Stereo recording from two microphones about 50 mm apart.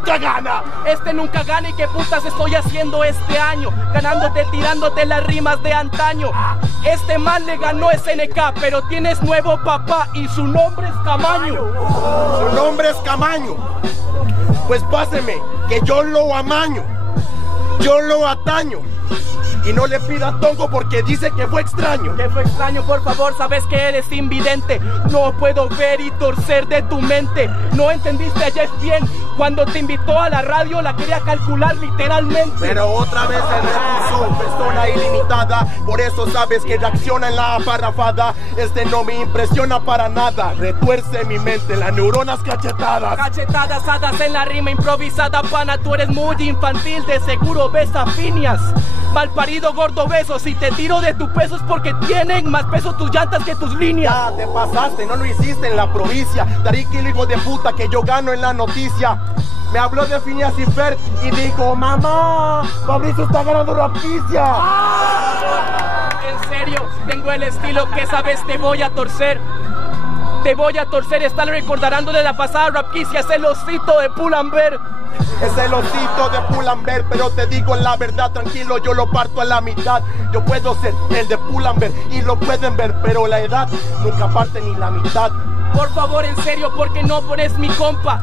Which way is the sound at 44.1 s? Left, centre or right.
Right.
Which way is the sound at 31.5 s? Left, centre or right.
Centre.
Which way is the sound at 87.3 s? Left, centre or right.
Centre.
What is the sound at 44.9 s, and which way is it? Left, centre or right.
Music, centre.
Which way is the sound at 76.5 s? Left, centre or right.
Centre.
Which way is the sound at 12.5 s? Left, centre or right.
Centre.